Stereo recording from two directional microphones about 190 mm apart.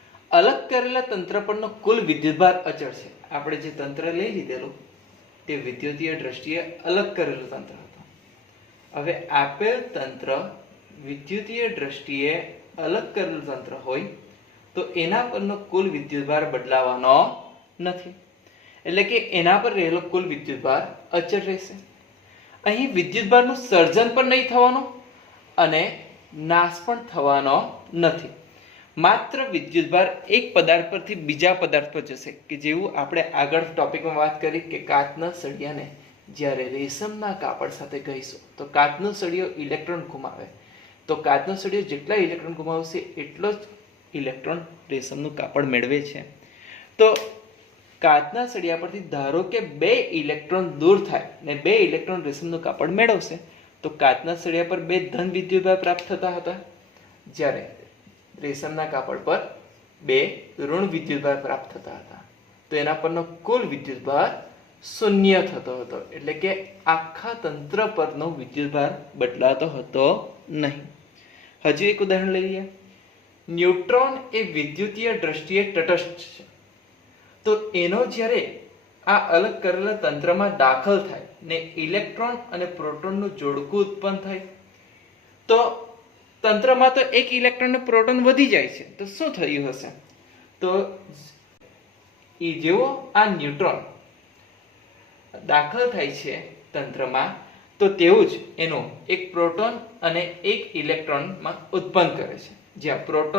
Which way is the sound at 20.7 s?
30° left (ahead or behind).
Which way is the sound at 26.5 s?
30° left (ahead or behind).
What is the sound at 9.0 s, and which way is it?
Speech, 35° left (ahead or behind).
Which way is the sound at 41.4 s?
20° left (ahead or behind).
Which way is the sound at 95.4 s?
35° left (ahead or behind).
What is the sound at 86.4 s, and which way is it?
Speech, 30° left (ahead or behind).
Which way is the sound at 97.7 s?
35° left (ahead or behind).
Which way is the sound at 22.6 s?
35° left (ahead or behind).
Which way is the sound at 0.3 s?
35° left (ahead or behind).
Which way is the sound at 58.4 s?
25° left (ahead or behind).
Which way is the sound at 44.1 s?
35° left (ahead or behind).